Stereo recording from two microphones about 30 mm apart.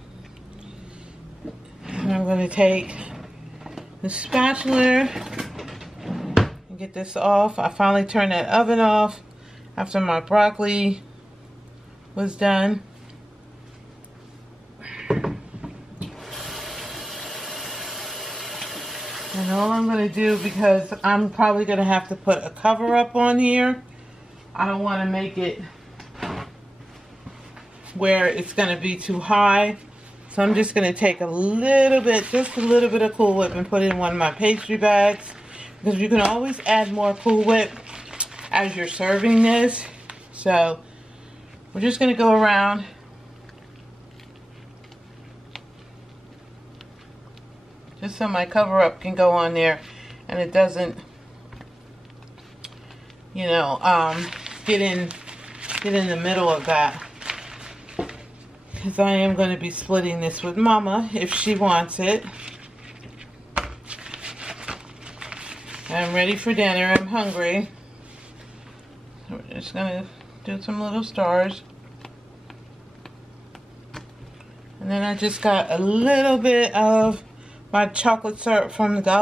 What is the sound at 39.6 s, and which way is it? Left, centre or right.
Speech, right.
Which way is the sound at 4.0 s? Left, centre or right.
Right.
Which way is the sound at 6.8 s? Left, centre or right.
Right.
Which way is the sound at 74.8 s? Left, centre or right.
Centre.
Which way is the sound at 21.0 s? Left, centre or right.
Right.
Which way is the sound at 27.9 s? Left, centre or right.
Right.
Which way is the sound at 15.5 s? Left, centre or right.
Right.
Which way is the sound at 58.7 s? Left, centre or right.
Right.